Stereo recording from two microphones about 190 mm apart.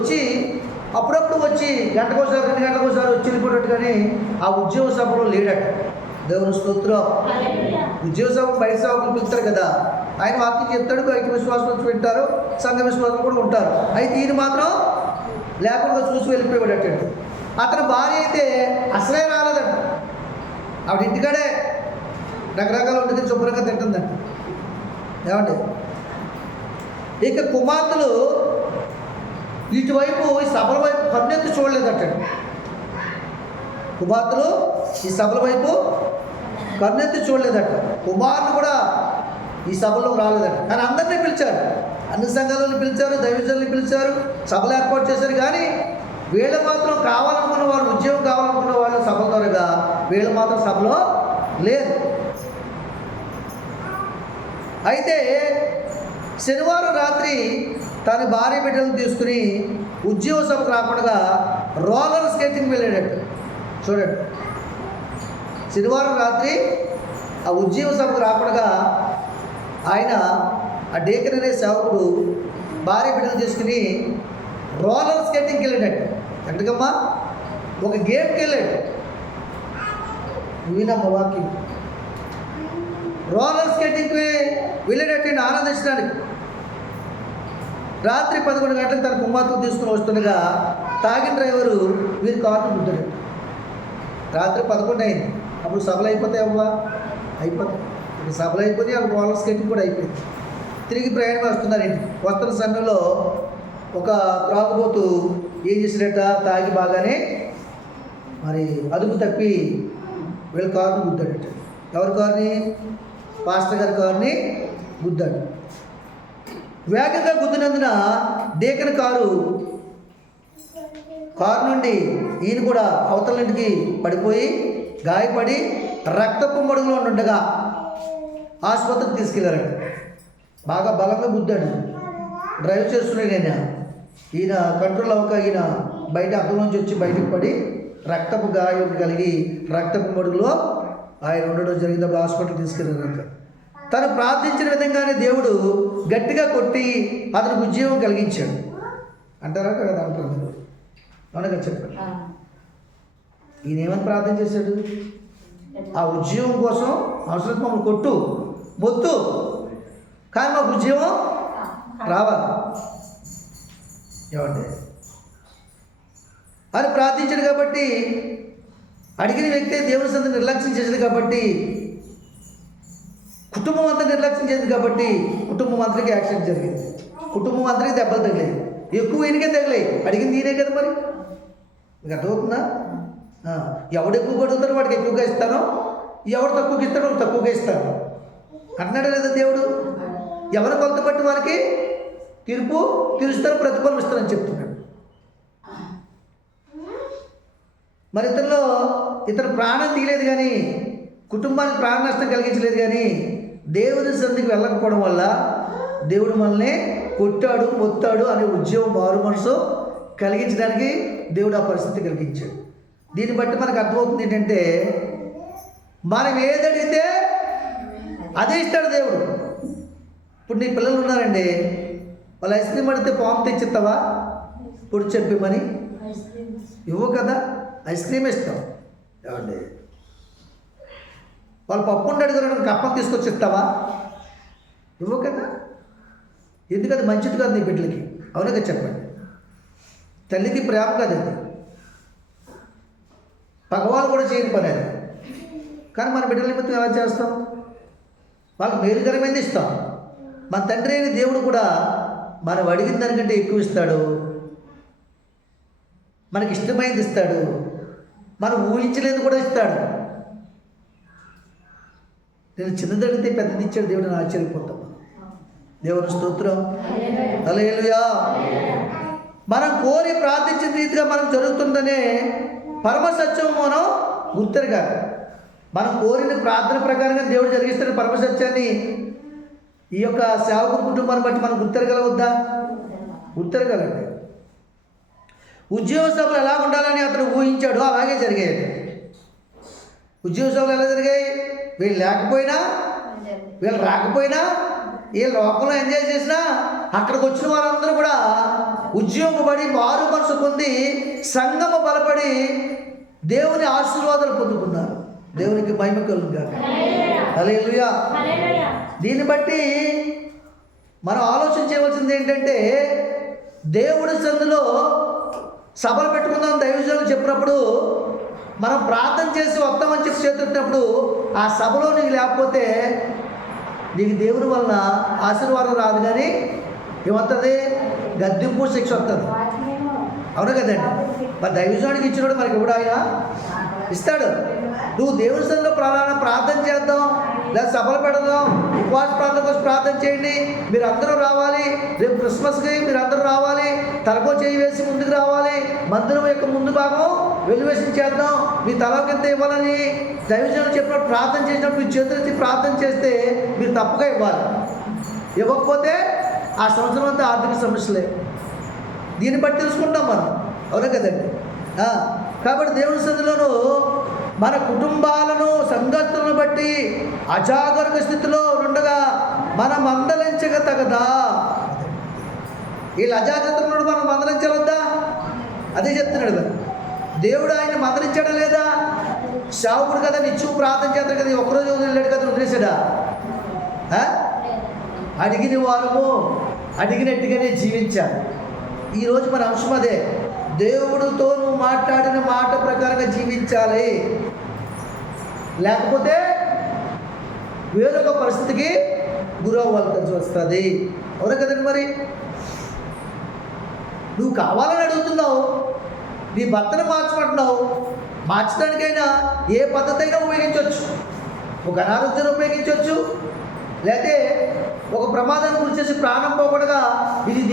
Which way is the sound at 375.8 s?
Centre (ahead or behind).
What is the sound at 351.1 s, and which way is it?
A man's voice, centre (ahead or behind).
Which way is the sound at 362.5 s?
5° left (ahead or behind).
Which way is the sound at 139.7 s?
5° left (ahead or behind).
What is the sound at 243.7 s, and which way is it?
Speech, centre (ahead or behind).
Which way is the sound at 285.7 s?
Centre (ahead or behind).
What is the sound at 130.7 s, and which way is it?
A man's voice, centre (ahead or behind).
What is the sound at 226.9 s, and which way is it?
A man's voice, centre (ahead or behind).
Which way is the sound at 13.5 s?
Centre (ahead or behind).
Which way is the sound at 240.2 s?
Centre (ahead or behind).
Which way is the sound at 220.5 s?
Centre (ahead or behind).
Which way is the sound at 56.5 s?
Centre (ahead or behind).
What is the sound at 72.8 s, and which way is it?
A man's voice, centre (ahead or behind).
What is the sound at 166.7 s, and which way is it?
A man's voice, centre (ahead or behind).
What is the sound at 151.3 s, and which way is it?
A man's voice, 5° right (ahead or behind).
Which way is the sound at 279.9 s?
5° left (ahead or behind).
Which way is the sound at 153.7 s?
Centre (ahead or behind).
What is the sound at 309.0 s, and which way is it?
Speech, 5° left (ahead or behind).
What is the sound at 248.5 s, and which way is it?
Speech, 5° left (ahead or behind).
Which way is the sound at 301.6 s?
Centre (ahead or behind).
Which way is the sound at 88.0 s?
5° left (ahead or behind).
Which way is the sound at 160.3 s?
Centre (ahead or behind).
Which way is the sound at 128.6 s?
Centre (ahead or behind).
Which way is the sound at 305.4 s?
Centre (ahead or behind).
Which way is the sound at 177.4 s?
Centre (ahead or behind).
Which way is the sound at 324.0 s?
Centre (ahead or behind).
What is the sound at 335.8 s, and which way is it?
Speech, centre (ahead or behind).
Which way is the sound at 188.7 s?
5° left (ahead or behind).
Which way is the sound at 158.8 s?
Centre (ahead or behind).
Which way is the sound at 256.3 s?
5° left (ahead or behind).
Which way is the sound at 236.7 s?
Centre (ahead or behind).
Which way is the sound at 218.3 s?
Centre (ahead or behind).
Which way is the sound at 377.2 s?
Centre (ahead or behind).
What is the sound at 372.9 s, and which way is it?
A man's voice, centre (ahead or behind).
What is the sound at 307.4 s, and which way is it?
Speech, 5° left (ahead or behind).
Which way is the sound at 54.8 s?
Centre (ahead or behind).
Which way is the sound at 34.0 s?
5° left (ahead or behind).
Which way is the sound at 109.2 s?
5° right (ahead or behind).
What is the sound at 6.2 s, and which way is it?
A woman's voice, 5° left (ahead or behind).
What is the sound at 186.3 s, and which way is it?
A man's voice, centre (ahead or behind).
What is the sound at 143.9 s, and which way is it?
A man's voice, 5° left (ahead or behind).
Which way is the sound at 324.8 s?
Centre (ahead or behind).